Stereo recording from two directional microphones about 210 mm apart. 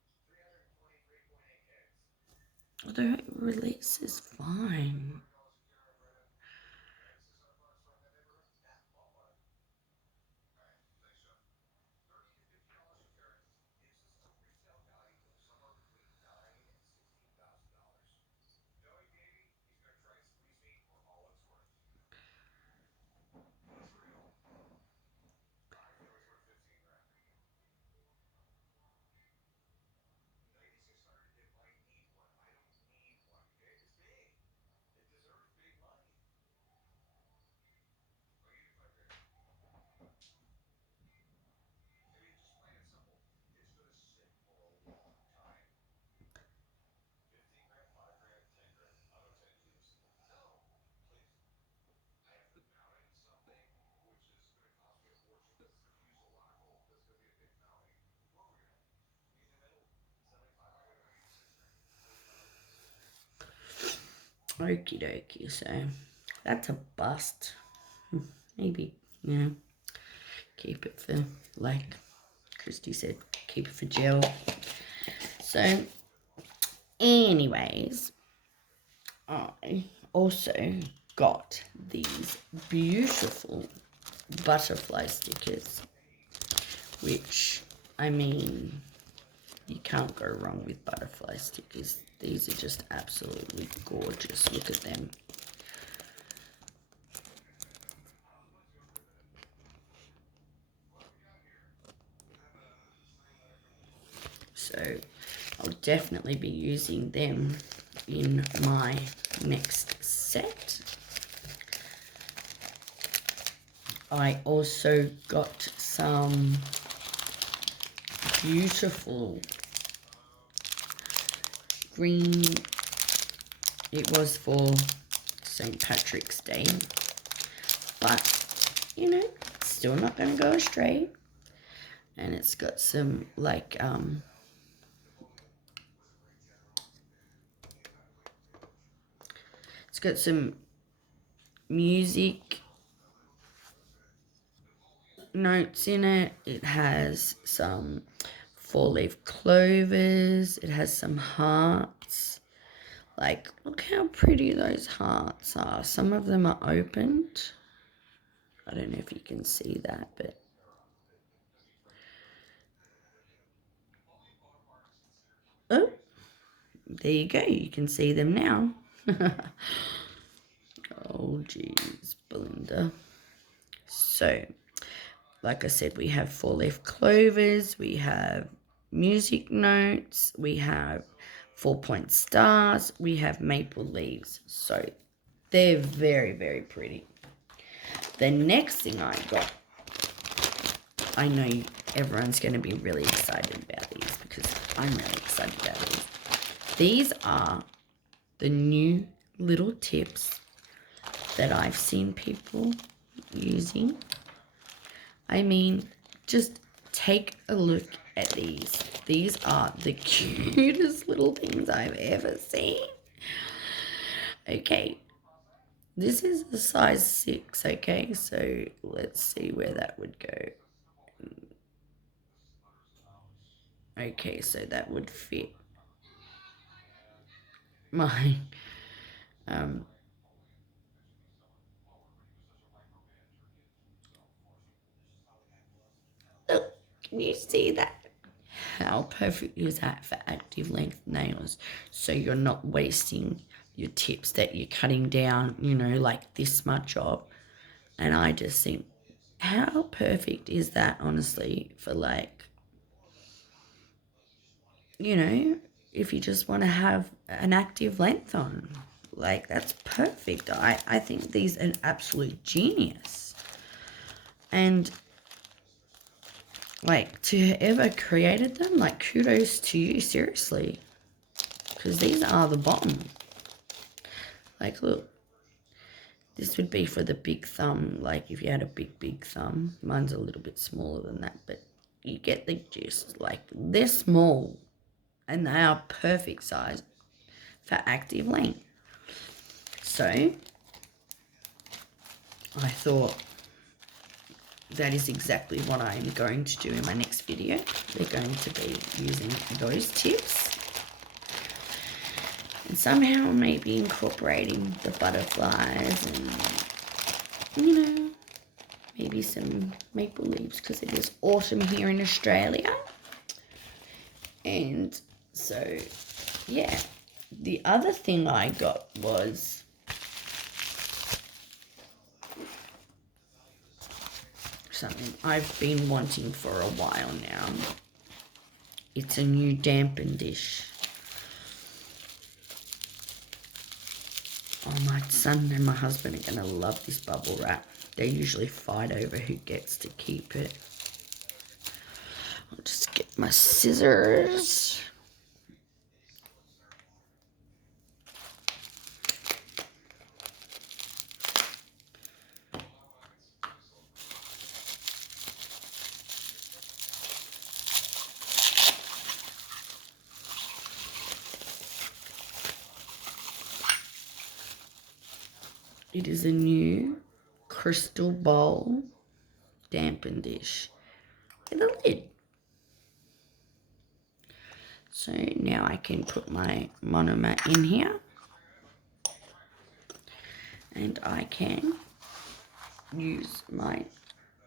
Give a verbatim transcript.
The release is fine. Okie dokie, so that's a bust. Maybe, you know, keep it for, like Christy said, keep it for Jill. So, anyways, I also got these beautiful butterfly stickers, which, I mean, you can't go wrong with butterfly stickers. These are just absolutely gorgeous. Look at them. So I'll definitely be using them in my next set. I also got some beautiful green, it was for Saint Patrick's Day, but you know, still not going to go astray. And it's got some like um it's got some music notes in it. It has some four-leaf clovers. It has some hearts. Like, look how pretty those hearts are. Some of them are opened. I don't know if you can see that, but oh, there you go. You can see them now. Oh, geez, Belinda. So, like I said, we have four-leaf clovers, we have music notes, we have four-point stars, we have maple leaves. So they're very, very pretty. The next thing I got, I know everyone's going to be really excited about these because I'm really excited about these. These are the new little tips that I've seen people using. I mean, just take a look at these. These are the cutest little things I've ever seen. Okay, this is the size six, okay, so let's see where that would go. Okay, so that would fit my, um, look, can you see that? How perfect is that for active length nails? So you're not wasting your tips that you're cutting down, you know, like this much of. And I just think, how perfect is that, honestly, for like, you know, if you just want to have an active length on. Like, that's perfect. I, I think these are an absolute genius. And like, to whoever created them, like, kudos to you, seriously. Because these are the bomb. Like, look. This would be for the big thumb. Like, if you had a big, big thumb. Mine's a little bit smaller than that. But you get the gist. Like, they're small. And they are perfect size for active length. So, I thought that is exactly what I'm going to do in my next video. They're going to be using those tips. And somehow maybe incorporating the butterflies and, you know, maybe some maple leaves because it is autumn here in Australia. And so, yeah. The other thing I got was something I've been wanting for a while now. It's a new dampen dish. Oh, my son and my husband are going to love this bubble wrap. They usually fight over who gets to keep it. I'll just get my scissors. It is a new crystal bowl dampen dish with a lid. So now I can put my monomat in here and I can use my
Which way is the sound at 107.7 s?
50° right (ahead or behind).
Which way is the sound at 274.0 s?
50° right (ahead or behind).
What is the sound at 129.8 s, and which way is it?
Speech, 50° right (ahead or behind).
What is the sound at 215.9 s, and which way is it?
Speech, 50° right (ahead or behind).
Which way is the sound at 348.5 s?
20° right (ahead or behind).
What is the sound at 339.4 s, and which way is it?
Speech, 45° right (ahead or behind).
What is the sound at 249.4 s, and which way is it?
Speech, 50° right (ahead or behind).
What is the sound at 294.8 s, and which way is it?
Speech, 45° right (ahead or behind).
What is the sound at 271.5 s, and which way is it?
Crumpling, 25° right (ahead or behind).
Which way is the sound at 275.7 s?
50° right (ahead or behind).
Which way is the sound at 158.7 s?
50° right (ahead or behind).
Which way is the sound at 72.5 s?
50° right (ahead or behind).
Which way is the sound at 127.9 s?
45° right (ahead or behind).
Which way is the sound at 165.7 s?
50° right (ahead or behind).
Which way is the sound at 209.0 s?
45° right (ahead or behind).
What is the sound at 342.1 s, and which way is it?
Whispering, 50° right (ahead or behind).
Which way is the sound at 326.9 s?
50° right (ahead or behind).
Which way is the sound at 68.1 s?
55° right (ahead or behind).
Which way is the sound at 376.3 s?
45° right (ahead or behind).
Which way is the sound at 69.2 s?
55° right (ahead or behind).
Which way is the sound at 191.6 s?
40° right (ahead or behind).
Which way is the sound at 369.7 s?
45° right (ahead or behind).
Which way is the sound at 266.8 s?
45° right (ahead or behind).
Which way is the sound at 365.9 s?
50° right (ahead or behind).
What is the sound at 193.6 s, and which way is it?
Crumpling, 45° right (ahead or behind).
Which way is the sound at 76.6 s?
50° right (ahead or behind).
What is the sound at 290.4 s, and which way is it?
Crumpling, 30° right (ahead or behind).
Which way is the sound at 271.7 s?
50° right (ahead or behind).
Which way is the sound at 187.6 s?
35° right (ahead or behind).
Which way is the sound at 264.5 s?
45° right (ahead or behind).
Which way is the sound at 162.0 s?
50° right (ahead or behind).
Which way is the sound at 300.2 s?
30° right (ahead or behind).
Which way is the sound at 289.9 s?
50° right (ahead or behind).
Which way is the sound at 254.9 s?
50° right (ahead or behind).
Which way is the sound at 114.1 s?
50° right (ahead or behind).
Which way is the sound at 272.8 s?
25° right (ahead or behind).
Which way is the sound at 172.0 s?
50° right (ahead or behind).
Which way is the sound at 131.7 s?
55° right (ahead or behind).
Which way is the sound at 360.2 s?
25° right (ahead or behind).